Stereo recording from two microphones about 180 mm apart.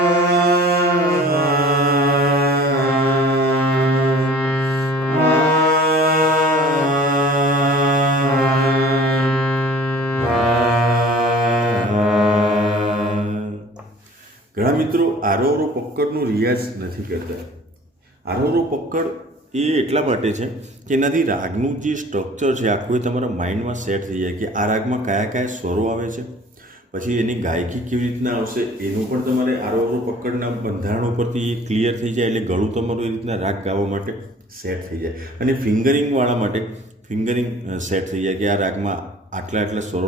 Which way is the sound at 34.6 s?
50° right (ahead or behind).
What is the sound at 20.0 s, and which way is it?
Speech, 40° right (ahead or behind).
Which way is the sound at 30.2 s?
50° right (ahead or behind).